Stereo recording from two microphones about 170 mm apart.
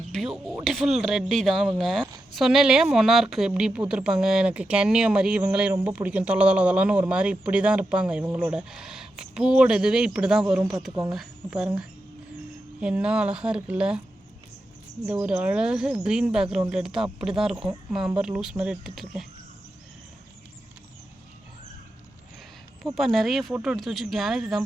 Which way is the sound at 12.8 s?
5° right (ahead or behind).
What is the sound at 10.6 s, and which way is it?
Speech, 20° right (ahead or behind).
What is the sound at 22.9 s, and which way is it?
Speech, centre (ahead or behind).